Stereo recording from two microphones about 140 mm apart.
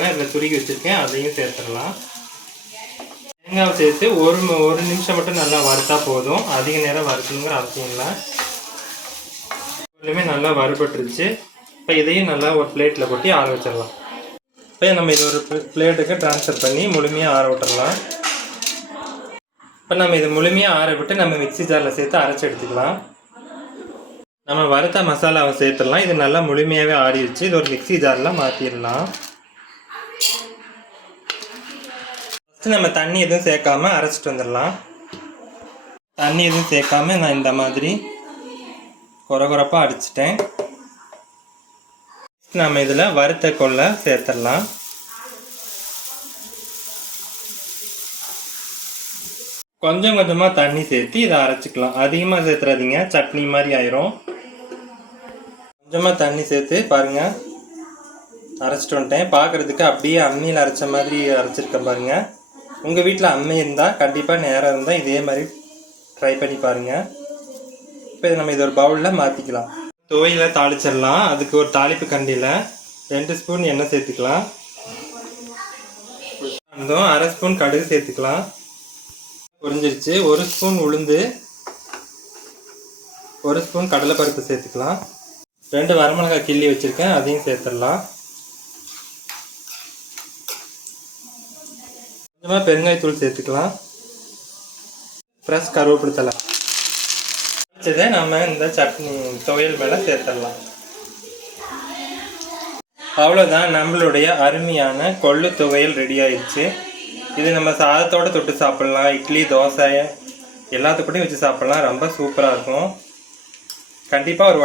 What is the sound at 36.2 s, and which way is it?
Speech, 60° right (ahead or behind).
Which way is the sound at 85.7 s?
50° right (ahead or behind).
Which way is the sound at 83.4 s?
40° right (ahead or behind).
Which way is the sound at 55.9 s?
35° right (ahead or behind).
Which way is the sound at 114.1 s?
25° right (ahead or behind).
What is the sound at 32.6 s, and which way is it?
Speech, 35° right (ahead or behind).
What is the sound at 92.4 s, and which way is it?
A man's voice, 35° right (ahead or behind).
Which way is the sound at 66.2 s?
30° right (ahead or behind).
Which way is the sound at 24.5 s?
30° right (ahead or behind).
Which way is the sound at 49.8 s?
50° right (ahead or behind).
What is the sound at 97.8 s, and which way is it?
Speech, 40° right (ahead or behind).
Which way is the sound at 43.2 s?
40° right (ahead or behind).